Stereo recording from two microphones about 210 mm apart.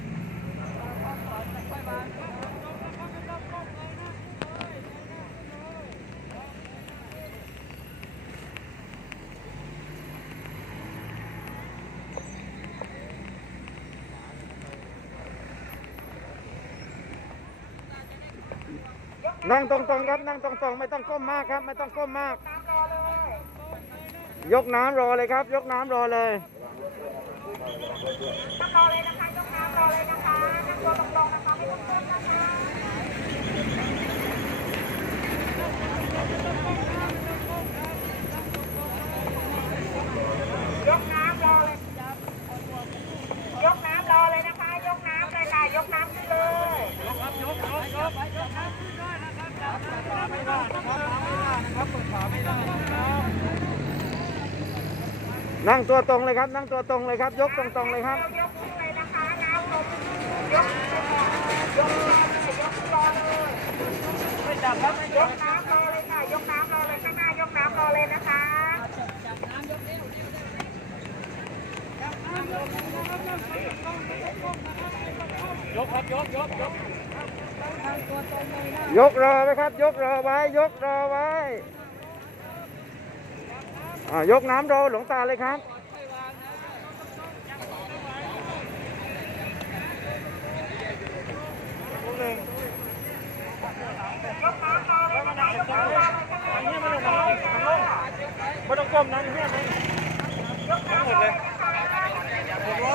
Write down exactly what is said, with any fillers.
นั่งตรงๆครับนั่งตรงๆไม่ต้องก้มมากครับไม่ต้องก้มมากยกน้ำรอเลยครับยกน้ำรอเลยรอเลยนะคะยกน้ำรอเลยนะคะนั่งตัวตรงๆนะคะไม่ต้องก้มนะคะยกน้ำรอเลยยกน้ำรอเลยนะคะยกน้ำเลยค่ะยกน้ำขึ้นเลยยกครับยกยกยกยกน้ำขึ้นด้วยนะครับไม่ได้นะครับเปิดฝาไม่ได้นะครับนั่งตัวตรงเลยครับนั่งตัวตรงเลยครับยกตรงๆเลยครับยกขึ้นเลยนะคะน้ำลงยกยกยกรอเลยไม่จับครับยกน้ำรอเลยค่ะยกน้ำรอเลยข้างหน้ายกน้ำรอเลยนะคะจับน้ำยกเร็วเร็วเร็วจับน้ำยกยกครับยกยกยกยกรอไว้ครับยกรอไว้ยกรอไว้อ่ายกน้ำรอหลวงตาเลยครับไม่ต้องก้มนะเนี่ย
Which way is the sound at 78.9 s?
5° left (ahead or behind).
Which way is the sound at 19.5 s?
20° left (ahead or behind).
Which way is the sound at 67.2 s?
55° left (ahead or behind).